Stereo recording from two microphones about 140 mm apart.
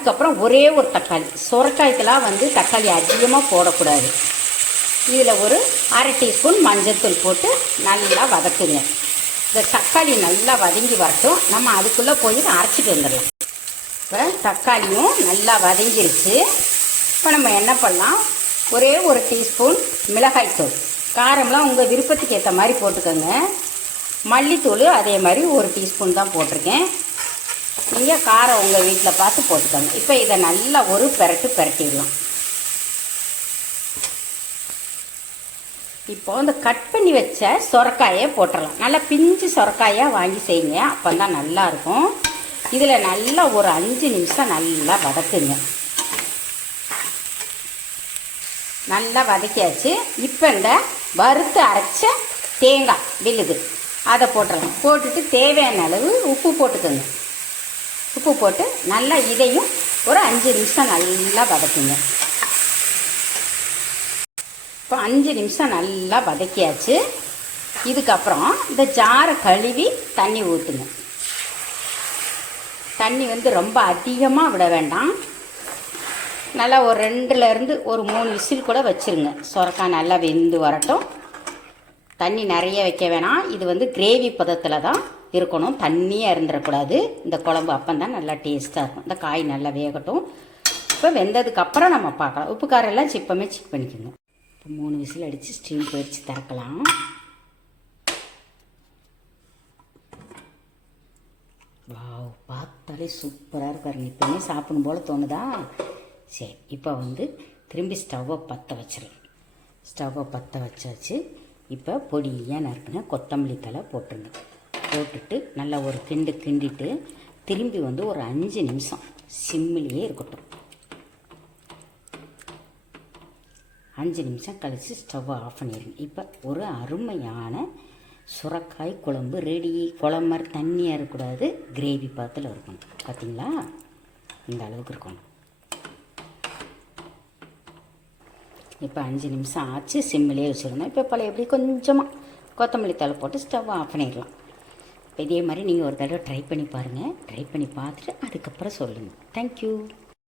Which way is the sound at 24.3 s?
5° left (ahead or behind).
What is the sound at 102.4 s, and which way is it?
Speech, 20° left (ahead or behind).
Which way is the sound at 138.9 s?
5° left (ahead or behind).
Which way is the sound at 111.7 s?
10° left (ahead or behind).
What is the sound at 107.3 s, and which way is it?
Speech, 10° left (ahead or behind).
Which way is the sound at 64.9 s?
10° left (ahead or behind).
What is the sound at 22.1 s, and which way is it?
Speech, 15° left (ahead or behind).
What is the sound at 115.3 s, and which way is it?
Speech, 10° left (ahead or behind).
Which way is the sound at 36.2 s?
10° left (ahead or behind).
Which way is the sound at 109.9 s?
25° left (ahead or behind).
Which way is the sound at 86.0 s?
5° left (ahead or behind).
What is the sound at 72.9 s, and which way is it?
Sizzle, 10° left (ahead or behind).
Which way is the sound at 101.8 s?
5° left (ahead or behind).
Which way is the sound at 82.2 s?
5° left (ahead or behind).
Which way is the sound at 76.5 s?
5° left (ahead or behind).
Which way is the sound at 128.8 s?
10° left (ahead or behind).